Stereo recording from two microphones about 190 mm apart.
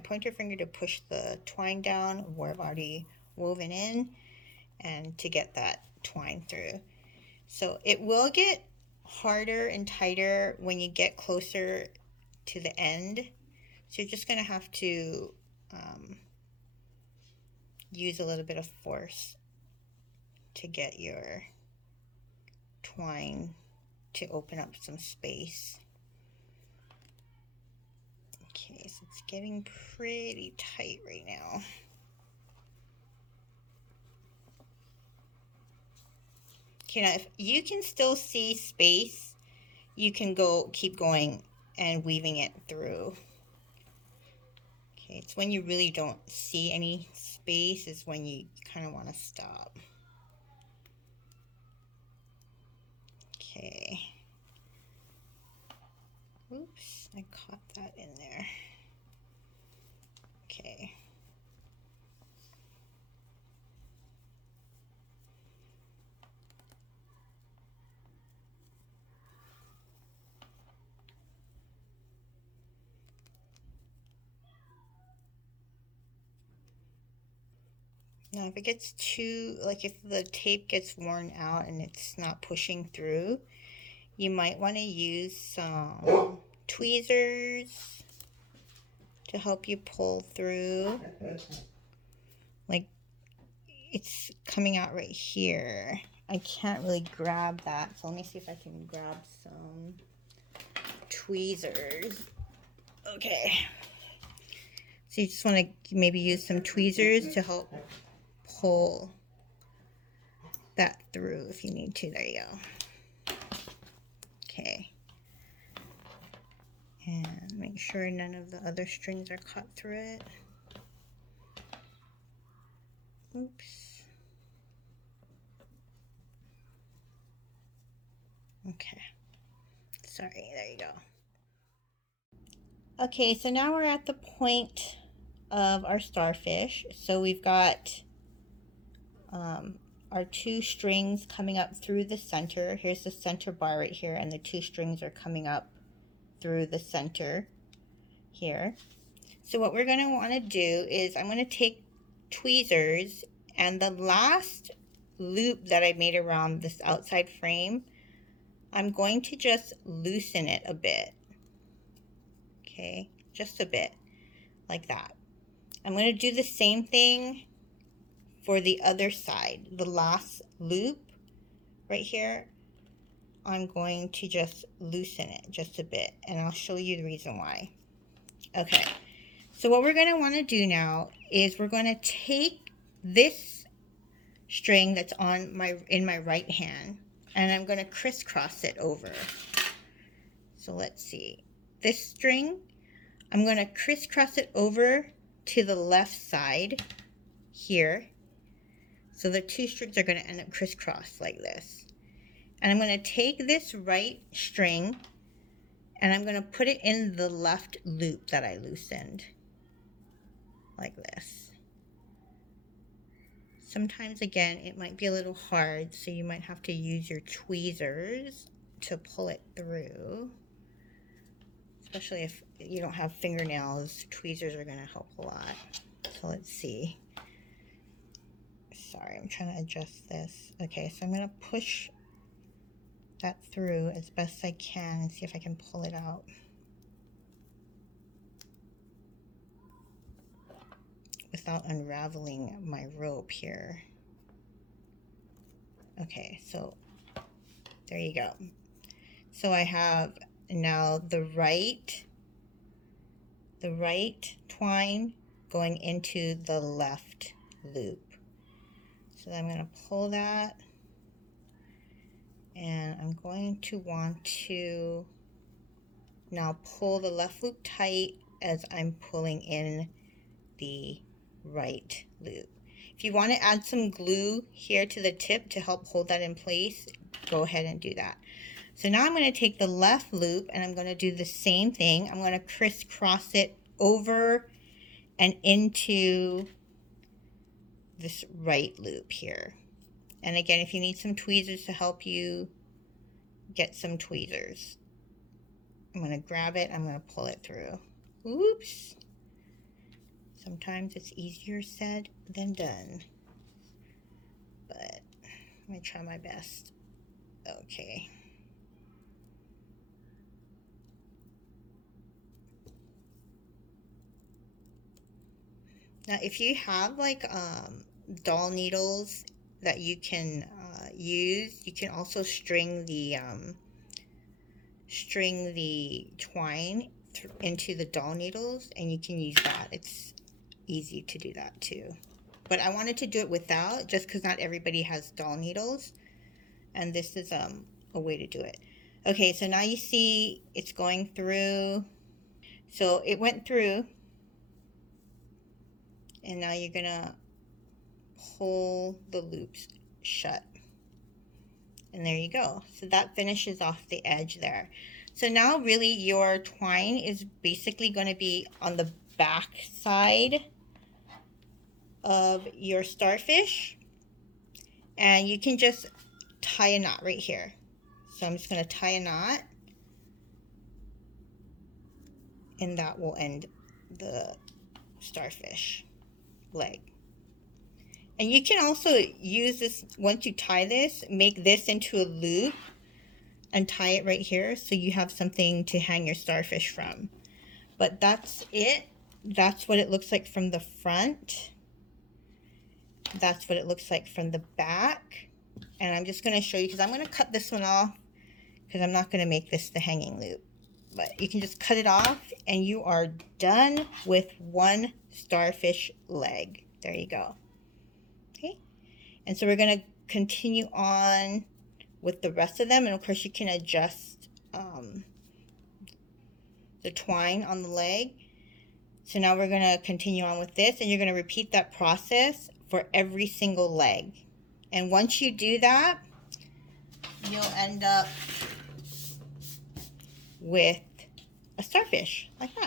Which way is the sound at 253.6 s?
40° left (ahead or behind).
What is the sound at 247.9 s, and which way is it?
Speech, 45° left (ahead or behind).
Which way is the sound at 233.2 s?
45° left (ahead or behind).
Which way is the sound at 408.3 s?
40° left (ahead or behind).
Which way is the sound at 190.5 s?
45° left (ahead or behind).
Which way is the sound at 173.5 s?
40° left (ahead or behind).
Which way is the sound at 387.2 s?
45° left (ahead or behind).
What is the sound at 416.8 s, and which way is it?
A woman's voice, 45° left (ahead or behind).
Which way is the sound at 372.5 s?
50° left (ahead or behind).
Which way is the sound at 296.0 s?
40° left (ahead or behind).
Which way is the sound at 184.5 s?
45° left (ahead or behind).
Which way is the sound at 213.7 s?
45° left (ahead or behind).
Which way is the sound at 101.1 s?
50° right (ahead or behind).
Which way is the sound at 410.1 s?
40° left (ahead or behind).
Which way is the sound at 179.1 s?
35° left (ahead or behind).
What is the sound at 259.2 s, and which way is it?
Speech, 40° left (ahead or behind).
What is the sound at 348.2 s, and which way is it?
Speech, 40° left (ahead or behind).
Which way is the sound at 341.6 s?
45° left (ahead or behind).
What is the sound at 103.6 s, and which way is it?
Music, 15° left (ahead or behind).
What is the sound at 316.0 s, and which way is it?
Speech, 45° left (ahead or behind).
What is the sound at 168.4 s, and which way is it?
Speech, 40° left (ahead or behind).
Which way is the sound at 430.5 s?
45° left (ahead or behind).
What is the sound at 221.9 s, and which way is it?
A woman's voice, 45° left (ahead or behind).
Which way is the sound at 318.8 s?
45° left (ahead or behind).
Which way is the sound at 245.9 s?
45° left (ahead or behind).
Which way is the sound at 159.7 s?
40° left (ahead or behind).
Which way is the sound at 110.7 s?
50° left (ahead or behind).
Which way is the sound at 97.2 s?
25° right (ahead or behind).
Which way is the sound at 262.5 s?
40° left (ahead or behind).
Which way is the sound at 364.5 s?
45° left (ahead or behind).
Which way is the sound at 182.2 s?
45° left (ahead or behind).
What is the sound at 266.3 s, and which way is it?
Speech, 35° left (ahead or behind).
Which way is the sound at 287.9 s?
40° left (ahead or behind).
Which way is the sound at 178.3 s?
40° left (ahead or behind).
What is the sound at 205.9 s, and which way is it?
A woman's voice, 45° left (ahead or behind).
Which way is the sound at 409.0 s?
45° left (ahead or behind).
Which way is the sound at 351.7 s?
45° left (ahead or behind).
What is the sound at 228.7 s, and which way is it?
Speech, 40° left (ahead or behind).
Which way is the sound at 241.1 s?
45° left (ahead or behind).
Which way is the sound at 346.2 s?
45° left (ahead or behind).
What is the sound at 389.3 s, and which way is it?
Speech, 40° left (ahead or behind).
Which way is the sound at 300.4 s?
45° left (ahead or behind).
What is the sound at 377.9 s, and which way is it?
A woman's voice, 45° left (ahead or behind).